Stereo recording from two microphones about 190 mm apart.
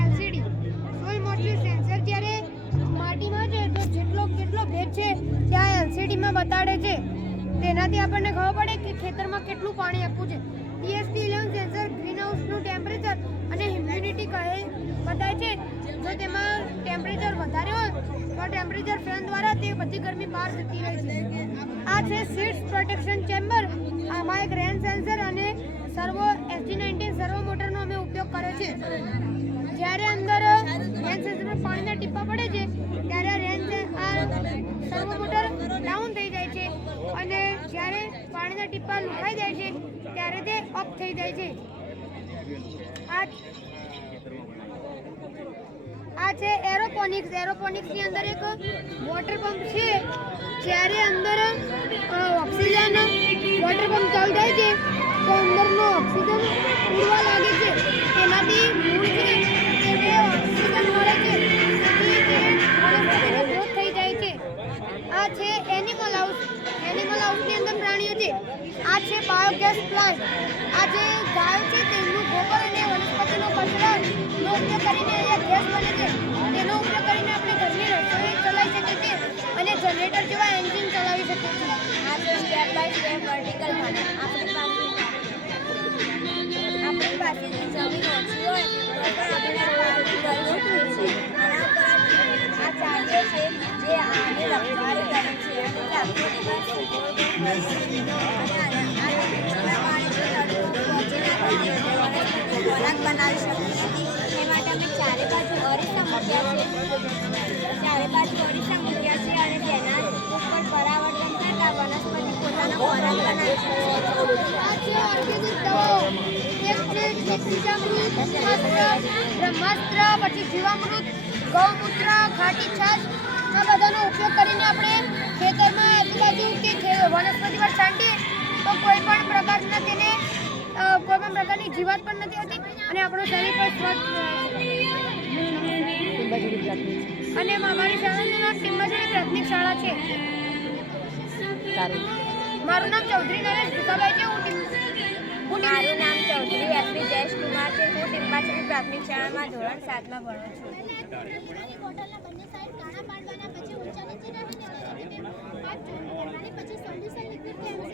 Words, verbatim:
LCD ફૂલ mostly sensor જ્યારે માટીમાં છે તો જેટલો કેટલો ભેજ છે ત્યાં એલસીડીમાં બતાડે છે. તેનાથી આપણને ખબર પડે કે ખેતરમાં કેટલું પાણી આપવું છે. ટીએસટી ઇલેવન સેન્સર ગ્રીનહાઉસનું ટેમ્પરેચર અને હ્યુમિડિટી કહે બતાવે છે. જો તેમાં ટેમ્પરેચર વધારે હોય તો ટેમ્પરેચર ફેન દ્વારા તે બધી ગરમી બહાર જતી રહે છે. આ છે સીટ્સ પ્રોટેક્શન ચેમ્બર. આમાં એક રેન સેન્સર અને સર્વો એસજી નાઇન્ટીન સર્વો મોટરનો અમે ઉપયોગ કર્યો છે. જ્યારે અંદર રેન સેન્સરમાં પાણીના ટીપા પડે છે ત્યારે રેન આ સર્વો મોટર ડાઉન થઈ જાય છે અને જ્યારે પાણીના ટીપા લુખાઈ જાય છે ત્યારે તે અપ થઈ જાય છે. આ આ છે એરોપોનિક્સ. એરોપોનિક્સની અંદર એક વોટર પંપ છે. જ્યારે અંદર ઓક્સિજન વોટર પંપ ચાલુ થાય છે તો અંદરનો ઓક્સિજન ઉડવા લાગે છે. તેનાથી મૂળ છે તેને ઓક્સિજન મળે છે તેથી તે વનસ્પતિની ગ્રોથ થઈ જાય છે. આ છે એનિમલ હાઉસ. એનિમલ હાઉસની અંદર પ્રાણીઓ છે. આ છે બાયોગેસ પ્લાન્ટ. આ જે ગાયો છે તેમનું ગોબર અને વનસ્પતિનો કચરાનો ઉપયોગ કરીને અહીંયા ગેસ બને છે. તેનો ઉપયોગ કરીને આપણે ઘરની રસોઈ ચલાવી શકીએ છીએ અને જનરેટર જેવા એન્જિન ચલાવી શકીએ છીએ. આ છે step by step vertical farming. આપણી પાસે આપણી પાસે જમીન ઓછી હોય તો પણ આપણે આ ફાર્મિંગ કરી શકીએ છીએ. આના પર આ ચાલીઓ છે જે આને રખવાડી કરે છે અને લાકડોની બહાર સપોર્ટ કરે છે અને આ લાકડીના પાણીથી તડકો પહોંચી નાખીને ખોરાક બનાવી શકીએ છીએ. એ માટે અમે ચારે બાજુ અરીસા મૂક્યા છે. ચારે બાજુ અરીસા મૂક્યા છે અને તેના ઉપર પરાવર્તન થતાં વનસ્પતિ પોતાનો ખોરાક બનાવી શકે છે. આ છે ઓર્ગેનિક દવાઓ. એક છે જીવામૃત, બ્રહ્માસ્ત્ર, પછી જીવામૃત, ગૌમૂત્ર, ખાટી છાશ. આ બધાનો ઉપયોગ કરીને આપણે ખેતરમાં આજુબાજુ કે વનસ્પતિ પર છાંટીએ તો કોઈ પણ પ્રકારના તેને કોઈ પણ પ્રકારની જીવાત પણ નથી હોતી અને આપણું શરીર પણ સ્વસ્થ રહે છે. અને અમારી શાળાનું નામ ટીમ્બાજોડી પ્રાથમિક શાળા છે. મારું નામ ચૌધરી નરેશ ભીખાભાઈ છે. હું મારું નામ ચૌધરી એસપી જયેશ કુમાર છે. હું ટીમ્બાજોડી પ્રાથમિક શાળામાં ધોરણ સાતમાં ભણું છું.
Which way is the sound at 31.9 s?
Centre (ahead or behind).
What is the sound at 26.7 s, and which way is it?
Music, 5° left (ahead or behind).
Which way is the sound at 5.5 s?
15° left (ahead or behind).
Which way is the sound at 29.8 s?
5° left (ahead or behind).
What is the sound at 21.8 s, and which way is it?
Speech, 5° left (ahead or behind).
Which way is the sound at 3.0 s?
20° left (ahead or behind).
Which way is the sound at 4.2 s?
35° left (ahead or behind).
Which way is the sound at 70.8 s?
20° left (ahead or behind).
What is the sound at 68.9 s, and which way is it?
A child's voice, 10° left (ahead or behind).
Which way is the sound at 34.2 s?
60° left (ahead or behind).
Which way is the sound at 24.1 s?
10° left (ahead or behind).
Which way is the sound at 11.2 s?
10° right (ahead or behind).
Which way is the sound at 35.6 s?
60° left (ahead or behind).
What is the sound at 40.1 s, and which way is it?
Speech, 10° left (ahead or behind).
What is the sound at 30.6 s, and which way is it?
Music, 60° left (ahead or behind).